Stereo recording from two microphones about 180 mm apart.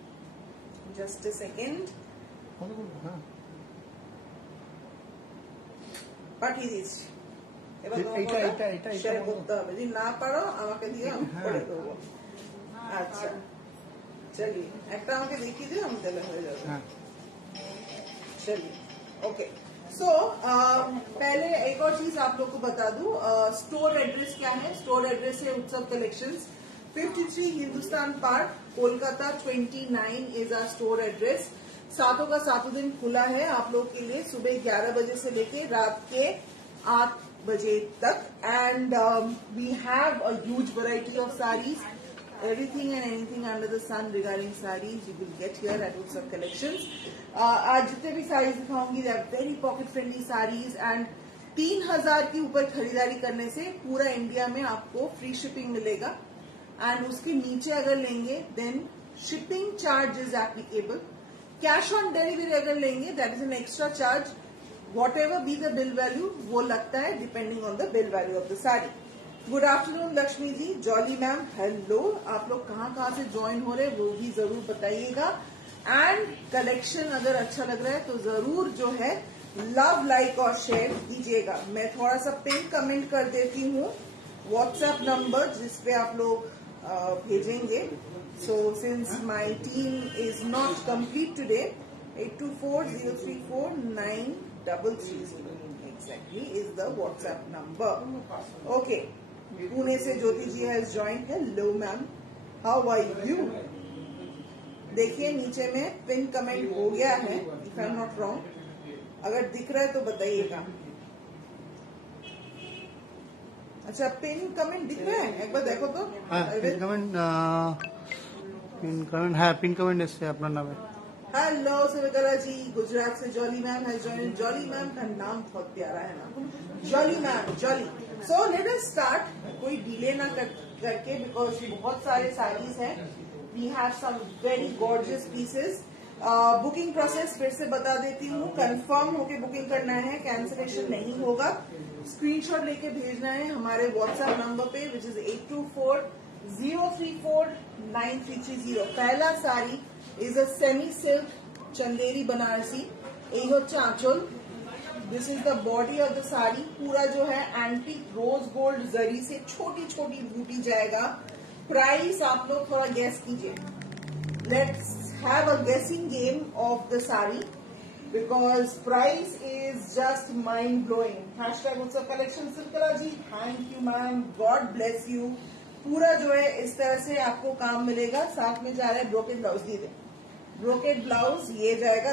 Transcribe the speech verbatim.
Just a second. পাঠিয়ে দিচ্ছি। এবার এটা এটা এটা শেয়ার করতে হবে, যদি না পারো আমাকে দিও, আমি করে দেব। আচ্ছা চলি, একটা আমাকে দেখিয়ে দিও, আমি তাহলে হয়ে যাবে। হ্যাঁ चलिए ओके। सो पहले एक और चीज आप लोग को बता दूं, स्टोर एड्रेस क्या है। स्टोर एड्रेस है उत्सव कलेक्शंस, तिरेपन हिंदुस्तान पार्क, कोलकाता उनतीस इज आवर स्टोर एड्रेस। सातों का सातों दिन खुला है आप लोग के लिए, सुबह ग्यारह बजे से लेके रात के आठ बजे तक। And we have a huge variety of saris, everything and anything under the sun regarding sarees you will get here at Utsav Collections. uh, आज जितने भी साड़ीज दिखाऊंगी they are very pocket friendly sarees, and तीन हजार के ऊपर खरीदारी करने से पूरा इंडिया में आपको फ्री शिपिंग मिलेगा। एंड उसके नीचे अगर लेंगे then shipping charge is applicable. Cash on delivery अगर लेंगे that is an extra charge, what ever be the bill value वो लगता है depending on the bill value of the sari. Good afternoon Lakshmi ji, jolly ma'am, hello. आप लोग कहाँ कहाँ से ज्वाइन हो रहे हैं वो भी जरूर बताइएगा। एंड कलेक्शन अगर अच्छा लग रहा है तो जरूर जो है लव, लाइक और शेयर कीजिएगा। मैं थोड़ा सा पिन कमेंट कर देती हूँ व्हाट्सएप नंबर जिसपे आप लोग भेजेंगे। So since my team is not complete today, eight to four zero three four nine double three zero exactly is the WhatsApp number. Okay. Pune से ज्योति जी has joined. Hello ma'am, how are you? देखिए नीचे में pin comment हो गया है, if I am not wrong. अगर दिख रहा है तो बताइएगा। अच्छा पिन कमेंट दिख रहा है, एक बार देखो तो। हाँ, पिन कमेंट पिन कमेंट है, पिन कमेंट इससे अपना नाम है। हेलो सुविकला जी, गुजरात से जॉली मैम है जॉइन। जॉली मैम का नाम बहुत प्यारा है ना, jolly ma'am, jolly. So let us start, कोई डिले ना कर, करके बिकॉज बहुत सारे साड़ीज हैं। We have some very gorgeous pieces. Booking process फिर से बता देती हूँ, कंफर्म होके बुकिंग करना है, कैंसिलेशन नहीं होगा। स्क्रीनशॉट लेके भेजना है हमारे व्हाट्सएप नंबर पे which is eight to four zero three four nine three three zero. पहला sari is a semi silk Chanderi Banarasi, এই হচ্ছে आंचल। This is the body of the sari. पूरा जो है एंटीक रोज गोल्ड जरी से छोटी छोटी बूटी जाएगा। प्राइस आप लोग थोड़ा गेस कीजिए। लेट्स हैव अ गेसिंग game of the sari because price is just mind blowing. Hashtag उत्सव collection सिल्कला ji, thank you ma'am, God bless you. पूरा जो है इस तरह से आपको काम मिलेगा। साथ में जा रहा है ब्रोकेट ब्लाउज, दीजिए ब्रोकेट ब्लाउज, ये जाएगा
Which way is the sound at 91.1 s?
20° right (ahead or behind).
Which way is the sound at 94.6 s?
20° right (ahead or behind).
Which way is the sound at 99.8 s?
20° right (ahead or behind).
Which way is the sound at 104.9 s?
15° right (ahead or behind).